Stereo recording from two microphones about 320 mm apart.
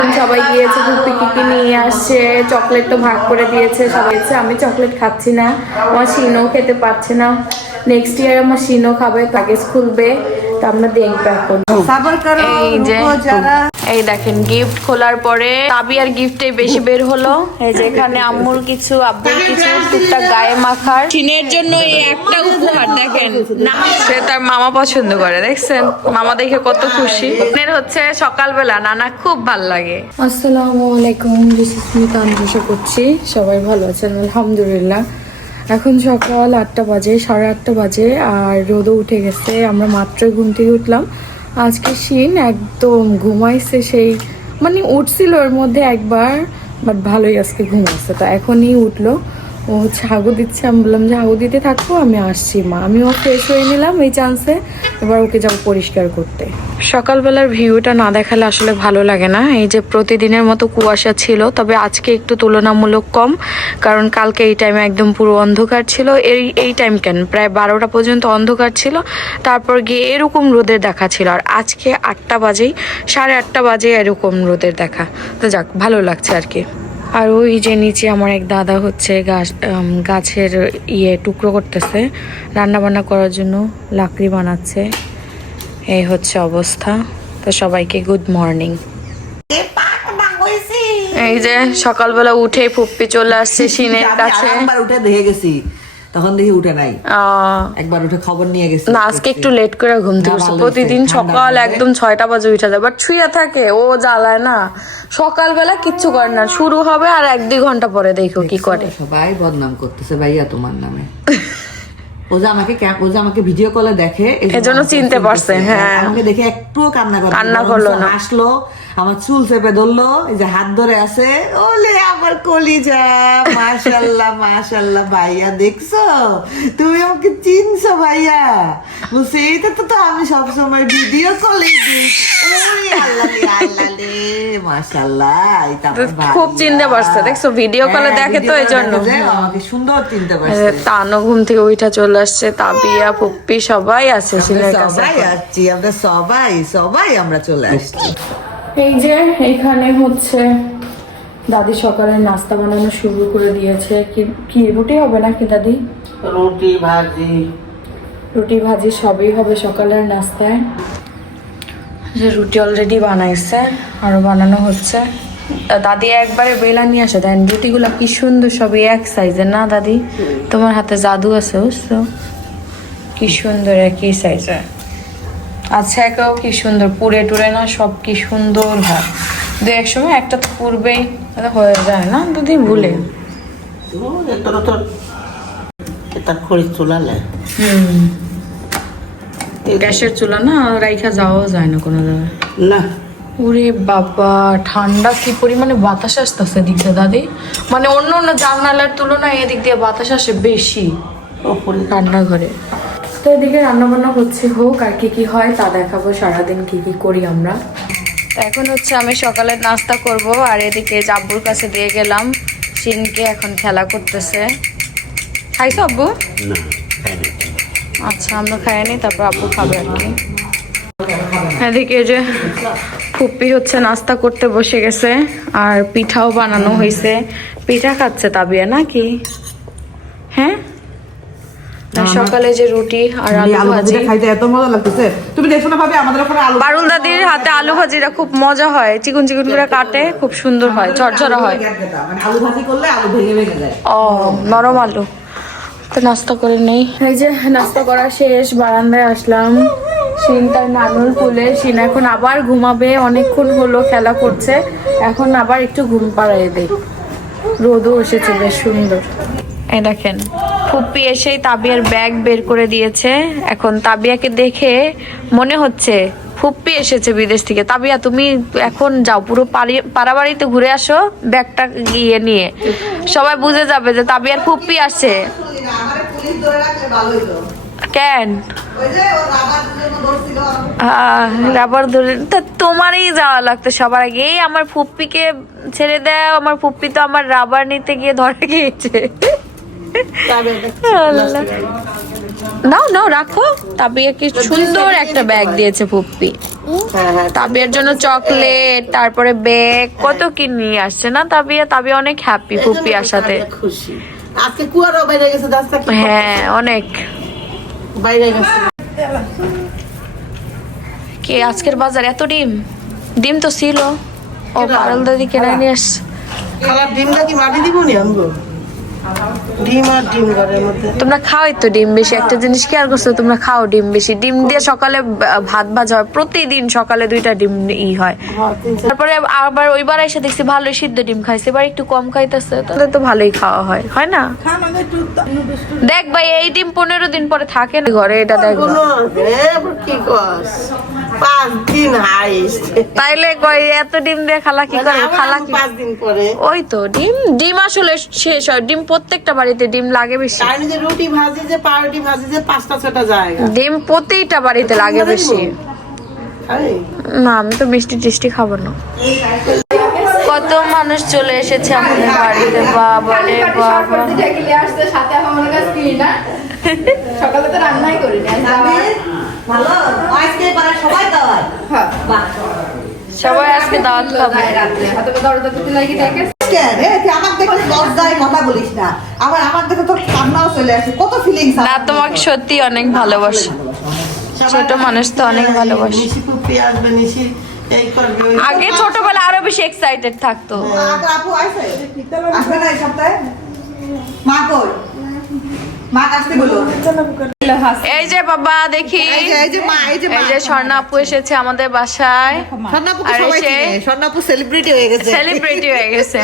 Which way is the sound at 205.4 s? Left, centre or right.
Centre.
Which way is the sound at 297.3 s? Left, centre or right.
Centre.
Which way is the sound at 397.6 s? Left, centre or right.
Centre.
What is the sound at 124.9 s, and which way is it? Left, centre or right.
A woman's voice, left.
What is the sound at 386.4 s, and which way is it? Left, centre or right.
Speech, right.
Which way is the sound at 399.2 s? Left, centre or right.
Right.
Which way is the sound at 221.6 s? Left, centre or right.
Centre.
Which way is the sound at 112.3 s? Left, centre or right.
Left.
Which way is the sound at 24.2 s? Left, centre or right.
Centre.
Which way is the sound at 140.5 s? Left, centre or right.
Centre.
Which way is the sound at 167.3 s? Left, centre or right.
Centre.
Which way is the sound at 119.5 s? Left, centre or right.
Left.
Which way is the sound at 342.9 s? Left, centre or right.
Centre.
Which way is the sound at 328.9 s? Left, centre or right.
Centre.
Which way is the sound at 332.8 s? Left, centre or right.
Centre.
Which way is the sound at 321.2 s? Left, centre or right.
Centre.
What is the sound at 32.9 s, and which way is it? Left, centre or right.
A woman's voice, centre.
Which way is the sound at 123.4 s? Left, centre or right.
Centre.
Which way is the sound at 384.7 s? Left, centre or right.
Centre.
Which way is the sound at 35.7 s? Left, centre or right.
Centre.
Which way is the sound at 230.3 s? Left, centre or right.
Centre.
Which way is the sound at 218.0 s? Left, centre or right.
Centre.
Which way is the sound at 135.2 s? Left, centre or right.
Left.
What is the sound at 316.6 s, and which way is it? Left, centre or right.
A woman's voice, right.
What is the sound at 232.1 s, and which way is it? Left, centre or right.
A woman's voice, centre.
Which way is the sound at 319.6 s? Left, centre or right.
Right.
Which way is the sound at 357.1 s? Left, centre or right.
Centre.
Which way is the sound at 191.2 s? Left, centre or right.
Centre.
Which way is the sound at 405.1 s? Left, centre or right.
Centre.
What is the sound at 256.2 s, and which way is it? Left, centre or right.
A woman's voice, centre.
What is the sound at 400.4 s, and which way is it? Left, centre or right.
A woman's voice, centre.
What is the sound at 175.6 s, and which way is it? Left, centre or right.
A woman's voice, centre.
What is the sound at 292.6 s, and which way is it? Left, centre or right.
A woman's voice, centre.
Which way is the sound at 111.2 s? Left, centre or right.
Centre.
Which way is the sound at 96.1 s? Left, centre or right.
Left.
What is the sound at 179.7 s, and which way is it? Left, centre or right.
A woman's voice, centre.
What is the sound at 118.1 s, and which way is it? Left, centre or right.
Speech, left.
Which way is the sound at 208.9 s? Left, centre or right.
Centre.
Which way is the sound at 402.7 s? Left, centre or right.
Right.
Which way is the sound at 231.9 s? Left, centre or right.
Centre.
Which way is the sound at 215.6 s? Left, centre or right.
Centre.